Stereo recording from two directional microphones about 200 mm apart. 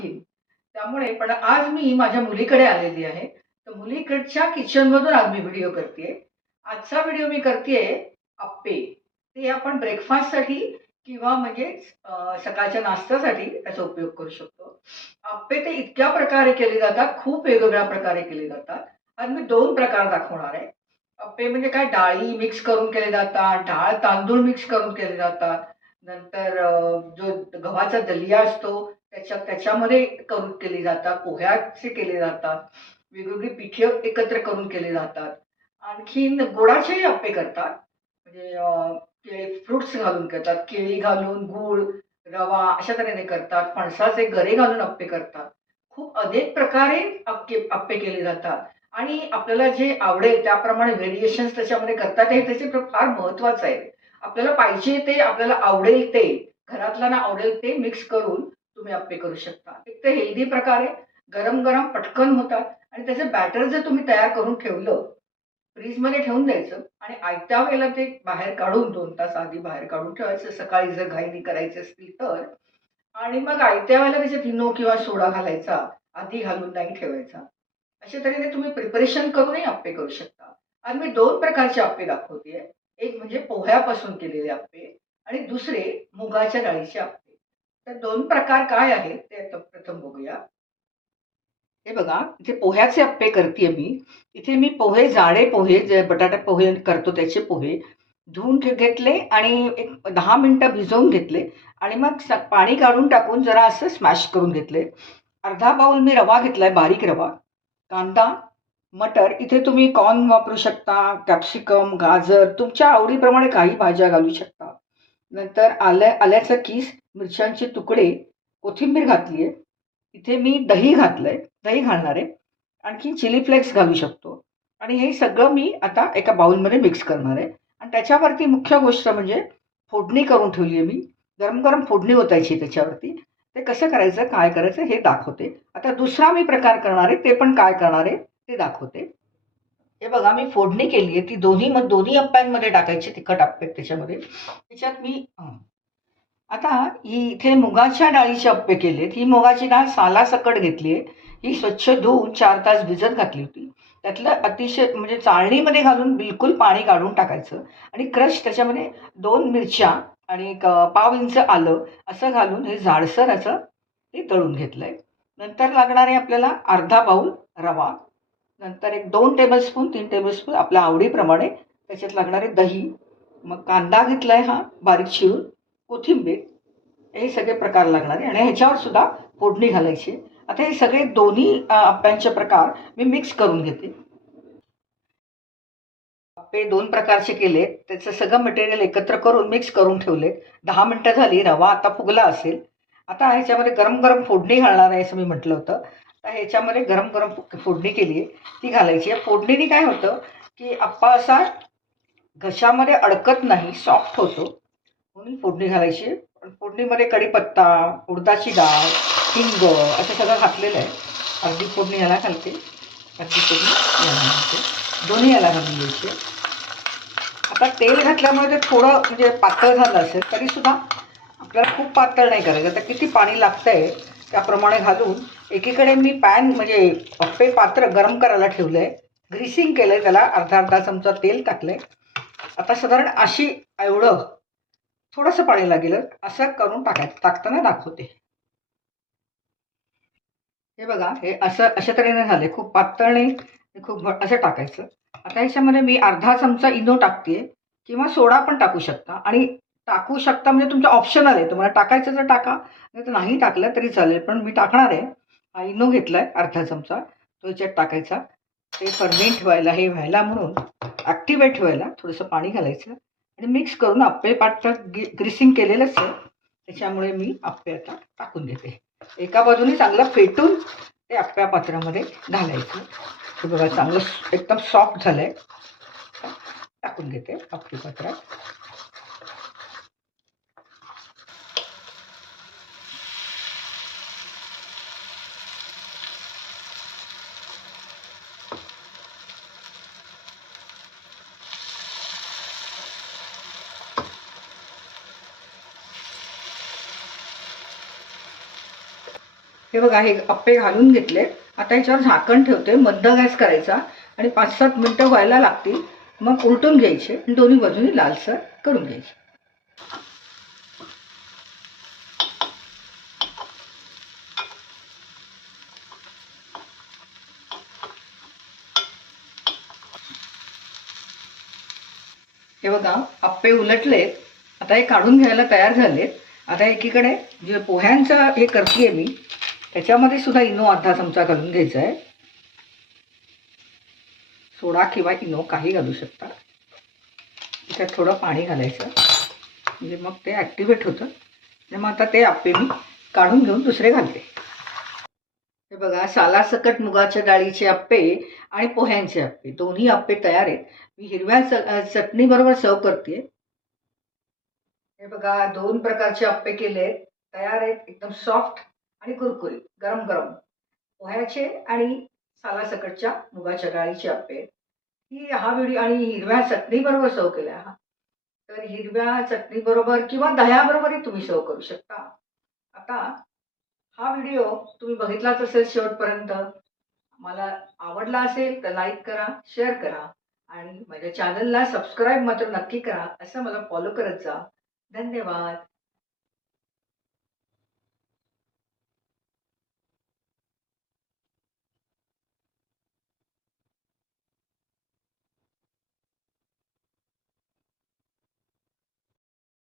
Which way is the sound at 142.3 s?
35° left (ahead or behind).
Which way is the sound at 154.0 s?
35° left (ahead or behind).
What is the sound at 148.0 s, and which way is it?
A woman's voice, 40° left (ahead or behind).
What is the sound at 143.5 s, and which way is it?
Speech, 45° left (ahead or behind).